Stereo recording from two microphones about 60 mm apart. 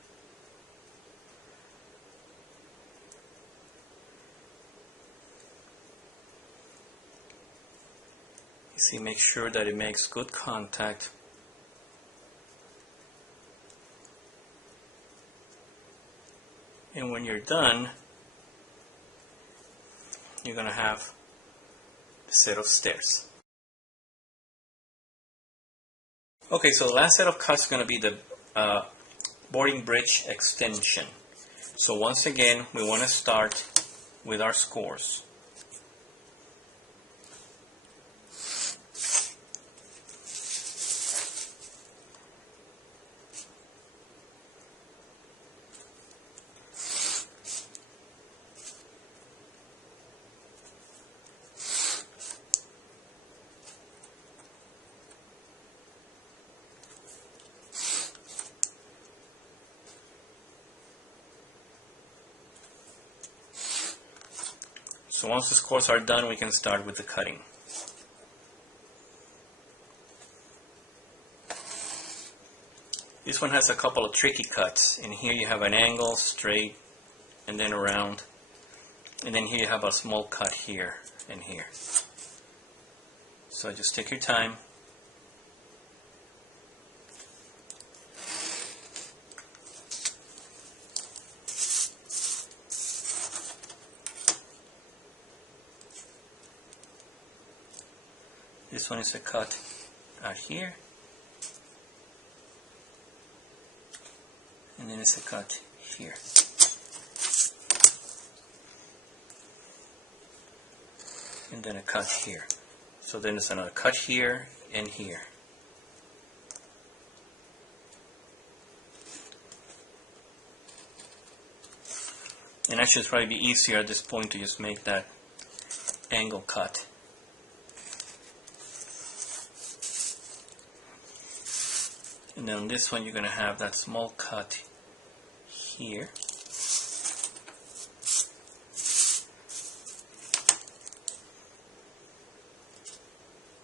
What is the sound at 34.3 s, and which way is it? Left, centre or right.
Speech, left.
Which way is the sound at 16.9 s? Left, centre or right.
Left.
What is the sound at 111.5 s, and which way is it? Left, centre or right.
Speech, left.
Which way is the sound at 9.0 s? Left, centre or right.
Left.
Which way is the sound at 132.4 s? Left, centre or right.
Left.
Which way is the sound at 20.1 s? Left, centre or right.
Left.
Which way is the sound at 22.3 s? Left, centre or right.
Left.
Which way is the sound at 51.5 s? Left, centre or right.
Centre.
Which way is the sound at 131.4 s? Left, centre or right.
Centre.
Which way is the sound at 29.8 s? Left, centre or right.
Left.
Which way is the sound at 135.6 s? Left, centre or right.
Left.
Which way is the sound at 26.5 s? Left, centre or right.
Left.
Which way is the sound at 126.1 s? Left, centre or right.
Left.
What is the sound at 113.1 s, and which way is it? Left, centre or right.
Speech, left.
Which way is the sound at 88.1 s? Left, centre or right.
Centre.